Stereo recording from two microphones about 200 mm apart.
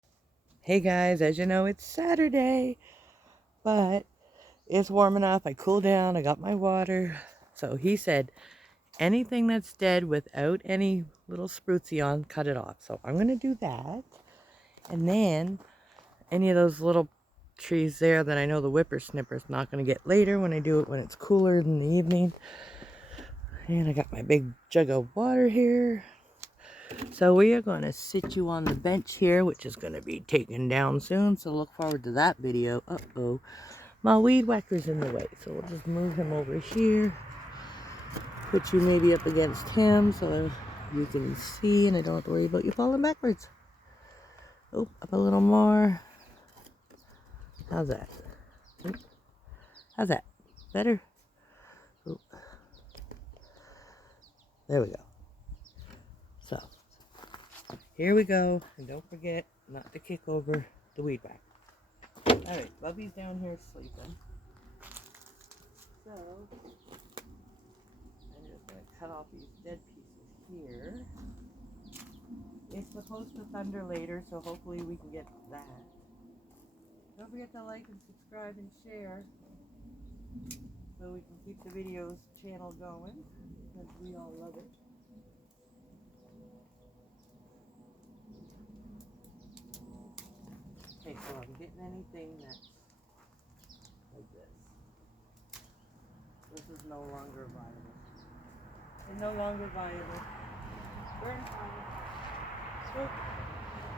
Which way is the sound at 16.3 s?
10° right (ahead or behind).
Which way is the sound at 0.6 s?
5° right (ahead or behind).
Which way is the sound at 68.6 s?
15° right (ahead or behind).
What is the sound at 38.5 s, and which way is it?
Speech, 15° left (ahead or behind).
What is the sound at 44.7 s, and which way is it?
Speech, 15° left (ahead or behind).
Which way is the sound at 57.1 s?
20° left (ahead or behind).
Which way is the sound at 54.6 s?
15° left (ahead or behind).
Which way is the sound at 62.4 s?
30° left (ahead or behind).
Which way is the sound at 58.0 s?
45° left (ahead or behind).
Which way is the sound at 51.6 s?
15° left (ahead or behind).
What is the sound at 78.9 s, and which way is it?
Speech, 10° left (ahead or behind).